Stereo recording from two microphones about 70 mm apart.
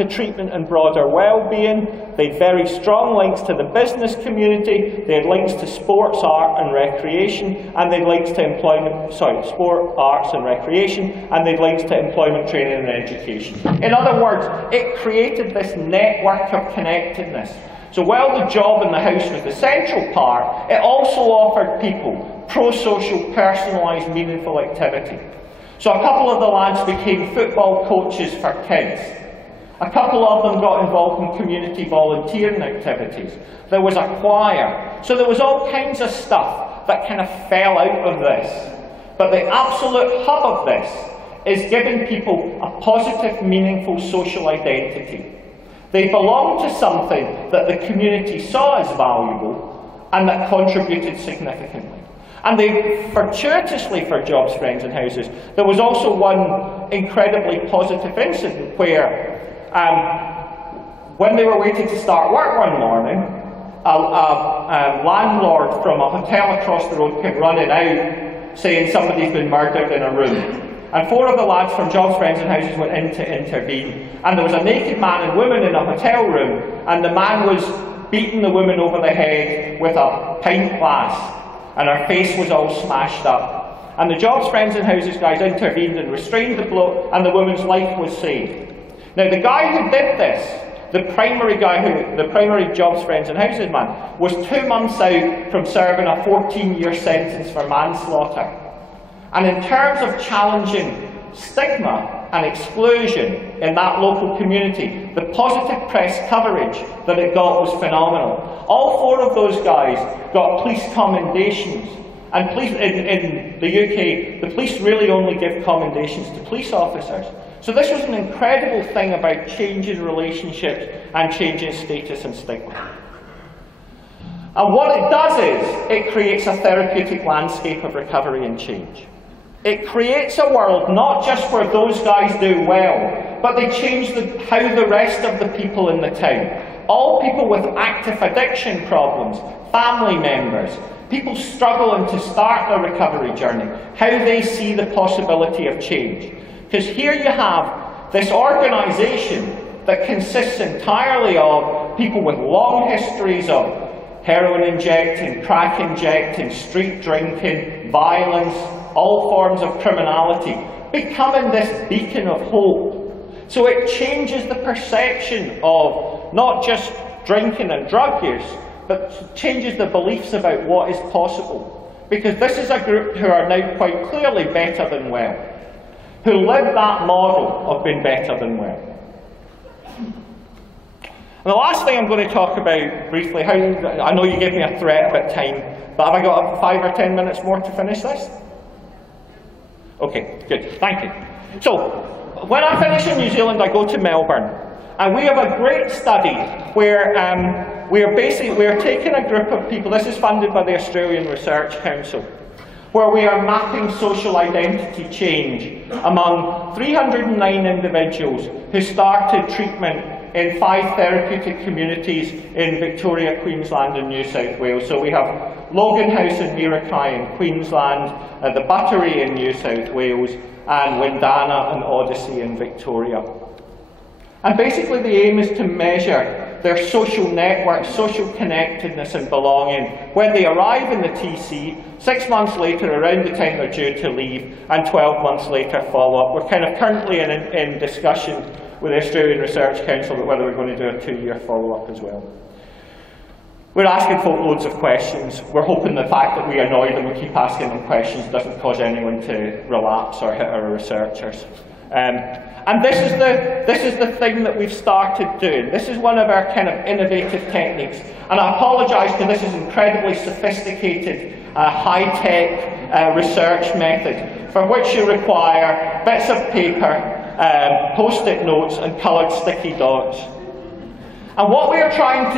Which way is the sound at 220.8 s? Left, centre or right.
Centre.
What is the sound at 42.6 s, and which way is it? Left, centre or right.
A man's voice, centre.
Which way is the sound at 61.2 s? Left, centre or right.
Centre.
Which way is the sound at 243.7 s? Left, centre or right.
Centre.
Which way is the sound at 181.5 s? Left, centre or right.
Centre.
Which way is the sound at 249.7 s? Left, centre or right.
Centre.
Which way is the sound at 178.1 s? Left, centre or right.
Centre.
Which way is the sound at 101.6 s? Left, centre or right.
Centre.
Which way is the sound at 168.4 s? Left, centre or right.
Centre.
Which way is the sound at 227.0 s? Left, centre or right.
Centre.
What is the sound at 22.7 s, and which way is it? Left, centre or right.
A man's voice, centre.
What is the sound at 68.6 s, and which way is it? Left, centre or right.
A man's voice, centre.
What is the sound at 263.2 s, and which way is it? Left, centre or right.
A man's voice, centre.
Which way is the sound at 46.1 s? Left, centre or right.
Centre.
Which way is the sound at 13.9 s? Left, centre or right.
Centre.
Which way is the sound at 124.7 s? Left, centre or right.
Centre.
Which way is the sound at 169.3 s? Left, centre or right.
Centre.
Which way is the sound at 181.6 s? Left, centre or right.
Centre.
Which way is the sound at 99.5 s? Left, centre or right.
Centre.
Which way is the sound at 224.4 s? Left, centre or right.
Centre.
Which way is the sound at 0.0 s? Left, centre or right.
Centre.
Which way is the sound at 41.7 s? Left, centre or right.
Centre.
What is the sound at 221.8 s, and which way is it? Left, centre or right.
A man's voice, centre.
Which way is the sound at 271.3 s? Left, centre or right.
Centre.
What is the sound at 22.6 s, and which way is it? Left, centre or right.
A man's voice, centre.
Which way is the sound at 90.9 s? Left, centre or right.
Centre.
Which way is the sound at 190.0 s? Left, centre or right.
Centre.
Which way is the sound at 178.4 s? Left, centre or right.
Centre.